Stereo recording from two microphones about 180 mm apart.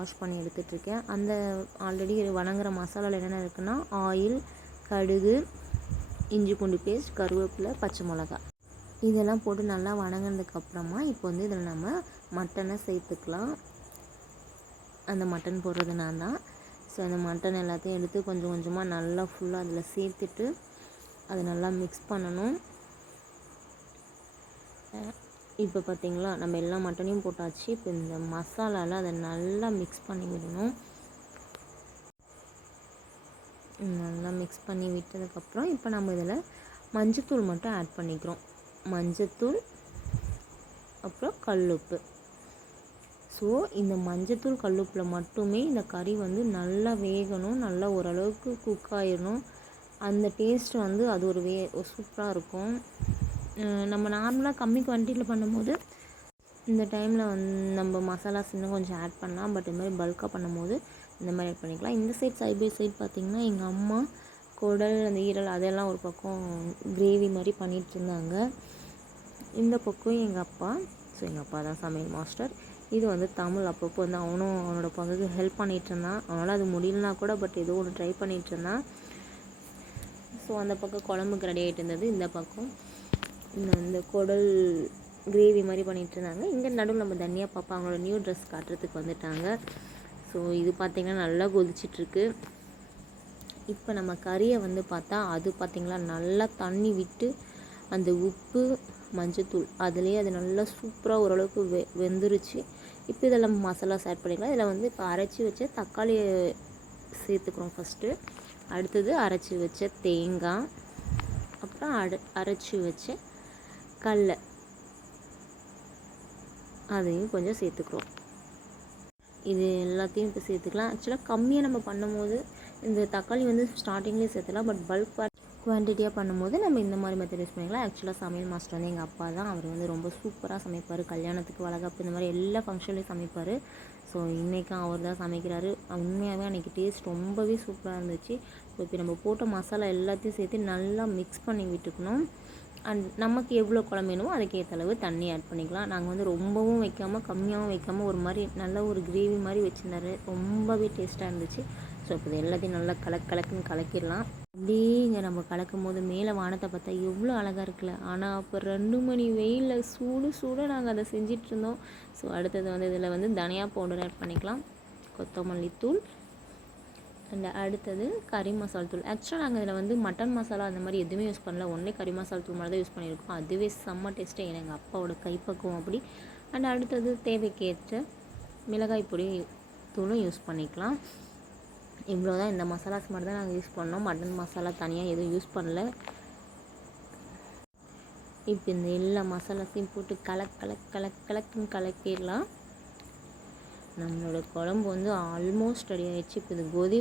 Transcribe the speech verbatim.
Wash பண்ணி எடுத்துகிட்ருக்கேன். அந்த already வணங்குற மசாலாவில் என்னென்ன இருக்குன்னா ஆயில், கடுகு, இஞ்சி பூண்டு பேஸ்ட், கருவேப்பிலை, பச்சை மிளகா இதெல்லாம் போட்டு நல்லா வணங்கினதுக்கப்புறமா இப்போ வந்து இதில் நம்ம மட்டனை சேர்த்துக்கலாம். அந்த மட்டன் போடுறது நான் தான். ஸோ அந்த மட்டன் எல்லாத்தையும் எடுத்து கொஞ்சம் கொஞ்சமாக நல்லா ஃபுல்லாக அதில் சேர்த்துட்டு அதை நல்லா மிக்ஸ் பண்ணணும். இப்போ பார்த்திங்களா நம்ம எல்லா மட்டனையும் போட்டாச்சு. இப்போ இந்த மசாலாவில் அதை நல்லா மிக்ஸ் பண்ணி விடணும். நல்லா மிக்ஸ் பண்ணி விட்டதுக்கப்புறம் இப்போ நம்ம இதில் மஞ்சத்தூள் மட்டும் ஆட் பண்ணிக்கிறோம். மஞ்சத்தூள் அப்புறம் கல்லுப்பு. ஸோ இந்த மஞ்சத்தூள் கல்லுப்பில் மட்டுமே இந்த கறி வந்து நல்லா வேகணும், நல்லா ஓரளவுக்கு குக் ஆகிடணும். அந்த டேஸ்ட் வந்து அது ஒரு வே சூப்பராக இருக்கும். நம்ம நார்மலாக கம்மி குவான்டிட்டியில் பண்ணும்போது இந்த டைமில் வந்து நம்ம மசாலாஸ் இன்னும் கொஞ்சம் ஆட் பண்ணலாம். பட் இந்த மாதிரி பல்காக பண்ணும்போது இந்த மாதிரி ஆட் பண்ணிக்கலாம். இந்த சைட் சைட் பை சைட் பார்த்திங்கன்னா எங்கள் அம்மா குடல், அந்த ஈரல் அதெல்லாம் ஒரு பக்கம் கிரேவி மாதிரி பண்ணிகிட்டு இருந்தாங்க. இந்த பக்கம் எங்கள் அப்பா, ஸோ எங்கள் அப்பா தான் சமையல் மாஸ்டர். இது வந்து தமிழ். அப்பப்போ வந்து அவனும் அவனோட பங்குக்கு ஹெல்ப் பண்ணிகிட்டு இருந்தான். அவனால் அது முடியலனா கூட பட் ஏதோ ஒன்று ட்ரை பண்ணிகிட்டு இருந்தான். ஸோ அந்த பக்கம் குழம்புக்கு ரெடி ஆகிட்டு இருந்தது. இந்த பக்கம் இந்த குடல் கிரேவி மாதிரி பண்ணிகிட்டு இருந்தாங்க. இங்கே நடுவில் நம்ம தனியா பாப்பா அவங்களோட நியூ ட்ரெஸ் காட்டுறதுக்கு வந்துட்டாங்க. ஸோ இது பார்த்திங்கன்னா நல்லா கொதிச்சிட்ருக்கு. இப்போ நம்ம கறியை வந்து பார்த்தா அது பார்த்திங்களா நல்லா தண்ணி விட்டு அந்த உப்பு மஞ்சத்தூள் அதுலேயே அது நல்லா சூப்பராக ஓரளவுக்கு வெ வெந்துருச்சு. இப்போ இதில் நம்ம மசாலாஸ் ஆட் பண்ணிக்கலாம். இதில் வந்து இப்போ அரைச்சி வச்ச தக்காளியை சேர்த்துக்கிறோம் ஃபஸ்ட்டு. அடுத்தது அரைச்சி வச்ச தேங்காய், அப்புறம் அட அரைச்சி வச்ச கடலை அதையும் கொஞ்சம் சேர்த்துக்கிறோம். இது எல்லாத்தையும் இப்போ சேர்த்துக்கலாம். ஆக்சுவலாக கம்மியாக நம்ம பண்ணும்போது இந்த தக்காளி வந்து ஸ்டார்டிங்லேயே சேர்த்துலாம். பட் பல்க் குவான்டிட்டியாக பண்ணும்போது நம்ம இந்த மாதிரி மெத்தட் யூஸ் பண்ணிக்கலாம். ஆக்சுவலாக சமையல் மாஸ்டர் வந்து எங்கள் அப்பா தான். அவர் வந்து ரொம்ப சூப்பராக சமைப்பார். கல்யாணத்துக்கு, வளகாப்பு இந்த மாதிரி எல்லா ஃபங்க்ஷன்லேயும் சமைப்பார். ஸோ இன்றைக்கும் அவர் தான் சமைக்கிறாரு. உண்மையாகவே அன்றைக்கி டேஸ்ட் ரொம்பவே சூப்பராக இருந்துச்சு. ஸோ இப்போ நம்ம போட்ட மசாலா எல்லாத்தையும் சேர்த்து நல்லா மிக்ஸ் பண்ணி விட்டுக்கணும். அண்ட் நமக்கு எவ்வளோ குழம்பு வேணுமோ அதுக்கேற்ற அளவு தண்ணி ஆட் பண்ணிக்கலாம். நாங்கள் வந்து ரொம்பவும் வைக்காமல் கம்மியாகவும் வைக்காமல் ஒரு மாதிரி நல்ல ஒரு கிரேவி மாதிரி வச்சுருந்தாரு. ரொம்பவே டேஸ்ட்டாக இருந்துச்சு. ஸோ இப்போ எல்லாத்தையும் நல்லா கலக்கு கலக்குன்னு கலக்கிடலாம். அப்படியே இங்கே நம்ம கலக்கும் போது மேலே வானத்தை பார்த்தா எவ்வளோ அழகாக இருக்குல்ல. ஆனால் அப்போ ரெண்டு மணி வெயிலில் சூடு சூடாக நாங்கள் அதை செஞ்சிட்ருந்தோம். ஸோ அடுத்தது வந்து இதில் வந்து தனியா பவுடர் ஆட் பண்ணிக்கலாம், கொத்தமல்லி தூள், அண்ட் அடுத்தது கறி மசாலா தூள். ஆக்சுவலாக நாங்கள் இதில் வந்து மட்டன் மசாலா அந்த மாதிரி எதுவுமே யூஸ் பண்ணல. ஒன்றே கறி மசாலா தூள் மாதிரி தான் யூஸ் பண்ணியிருக்கோம். அதுவே செம்ம டேஸ்ட்டு. எங்கள் அப்பாவோட கைப்பக்குவம் அப்படி. அண்ட் அடுத்தது தேவைக்கேற்ற மிளகாய் பொடி தூளும் யூஸ் பண்ணிக்கலாம். இவ்வளோ தான். இந்த மசாலாஸ் மட்டும் தான் நாங்கள் யூஸ் பண்ணோம். மட்டன் மசாலா தனியாக எதுவும் யூஸ் பண்ணல. இப்போ இந்த எல்லா மசாலாஸையும் போட்டு கலக் கலக் கலக் கலக்குன்னு கலக்கிடலாம். நம்மளோட குழம்பு வந்து ஆல்மோஸ்ட் ரெடி ஆகிடுச்சு. இப்போ இது கொதி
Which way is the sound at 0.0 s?
15° right (ahead or behind).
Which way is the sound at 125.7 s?
20° right (ahead or behind).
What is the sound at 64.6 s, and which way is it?
Speech, 10° right (ahead or behind).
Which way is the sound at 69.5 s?
10° right (ahead or behind).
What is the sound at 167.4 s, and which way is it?
A woman's voice, 5° right (ahead or behind).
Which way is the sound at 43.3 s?
15° right (ahead or behind).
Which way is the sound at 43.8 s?
10° right (ahead or behind).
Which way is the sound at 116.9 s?
5° right (ahead or behind).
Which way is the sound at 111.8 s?
5° right (ahead or behind).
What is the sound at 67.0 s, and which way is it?
A woman's voice, 25° right (ahead or behind).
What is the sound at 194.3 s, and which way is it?
Speech, 5° right (ahead or behind).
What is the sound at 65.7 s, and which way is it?
Speech, 10° right (ahead or behind).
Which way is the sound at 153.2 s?
15° right (ahead or behind).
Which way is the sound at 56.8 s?
10° right (ahead or behind).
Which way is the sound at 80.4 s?
10° right (ahead or behind).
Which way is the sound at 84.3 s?
15° right (ahead or behind).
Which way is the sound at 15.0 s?
15° right (ahead or behind).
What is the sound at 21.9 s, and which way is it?
Speech, 10° right (ahead or behind).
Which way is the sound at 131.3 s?
10° right (ahead or behind).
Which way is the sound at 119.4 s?
10° right (ahead or behind).